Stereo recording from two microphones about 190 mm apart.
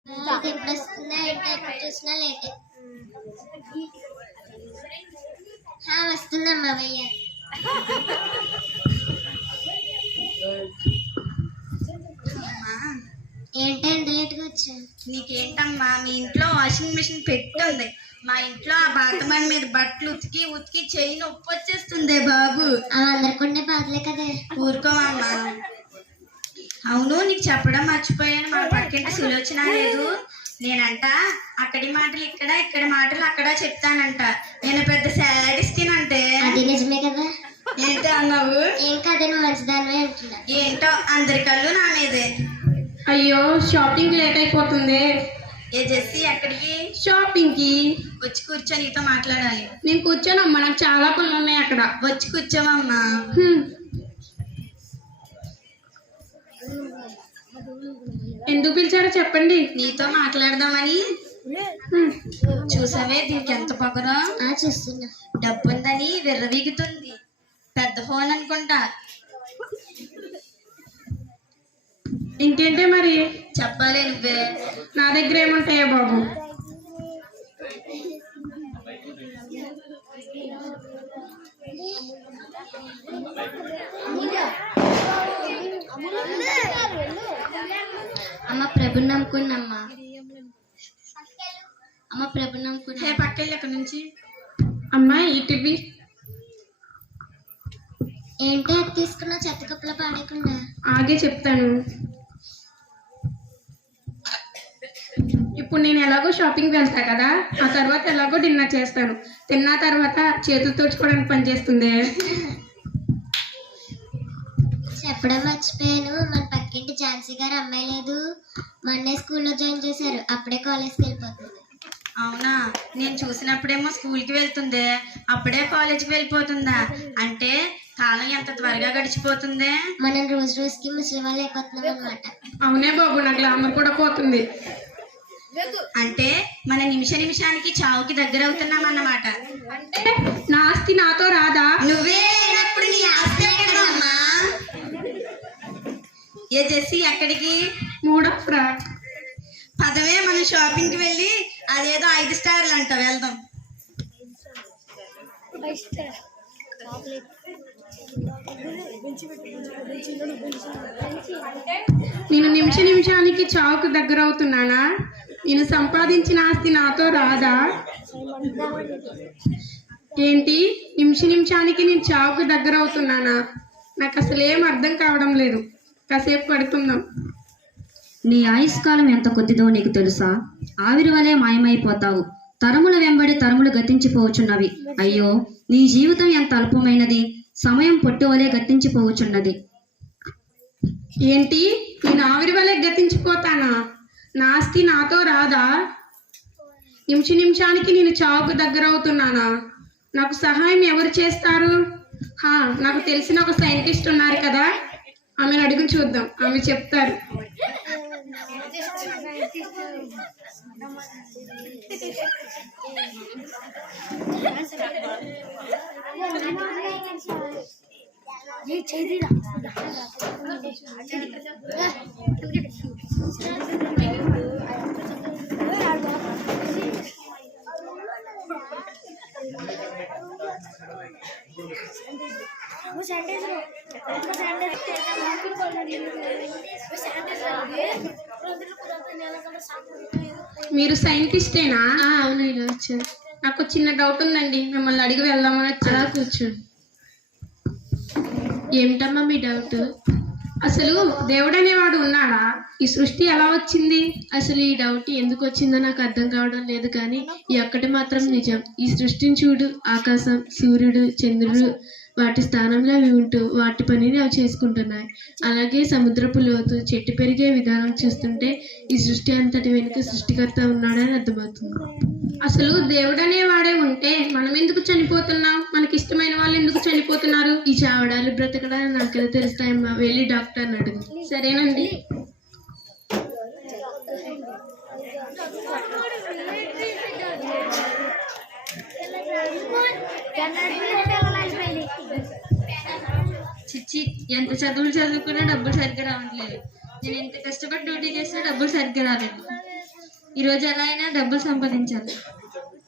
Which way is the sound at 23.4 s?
60° right (ahead or behind).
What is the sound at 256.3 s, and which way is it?
Speech, 60° right (ahead or behind).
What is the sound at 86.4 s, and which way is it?
A child's voice, centre (ahead or behind).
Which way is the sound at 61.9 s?
60° right (ahead or behind).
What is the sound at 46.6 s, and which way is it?
A woman's voice, 60° right (ahead or behind).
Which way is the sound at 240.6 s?
60° right (ahead or behind).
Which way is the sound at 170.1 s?
60° right (ahead or behind).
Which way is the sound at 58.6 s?
60° right (ahead or behind).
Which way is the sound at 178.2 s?
60° right (ahead or behind).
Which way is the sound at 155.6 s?
45° right (ahead or behind).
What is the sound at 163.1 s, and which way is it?
A woman's voice, 60° right (ahead or behind).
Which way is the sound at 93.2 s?
60° right (ahead or behind).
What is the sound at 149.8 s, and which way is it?
A woman's voice, 60° right (ahead or behind).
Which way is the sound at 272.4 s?
60° right (ahead or behind).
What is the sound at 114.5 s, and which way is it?
Child singing, 60° right (ahead or behind).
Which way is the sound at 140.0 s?
60° right (ahead or behind).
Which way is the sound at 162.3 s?
60° right (ahead or behind).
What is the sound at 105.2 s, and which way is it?
A woman's voice, 60° right (ahead or behind).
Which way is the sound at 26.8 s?
60° right (ahead or behind).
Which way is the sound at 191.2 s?
55° right (ahead or behind).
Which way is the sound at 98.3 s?
60° right (ahead or behind).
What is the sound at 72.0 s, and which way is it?
Speech, 60° right (ahead or behind).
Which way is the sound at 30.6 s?
60° right (ahead or behind).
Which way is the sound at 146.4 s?
55° right (ahead or behind).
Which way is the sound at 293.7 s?
60° right (ahead or behind).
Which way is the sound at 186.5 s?
60° right (ahead or behind).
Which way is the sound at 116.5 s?
60° right (ahead or behind).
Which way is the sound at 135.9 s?
60° right (ahead or behind).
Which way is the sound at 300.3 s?
60° right (ahead or behind).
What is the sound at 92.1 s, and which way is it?
Speech, 60° right (ahead or behind).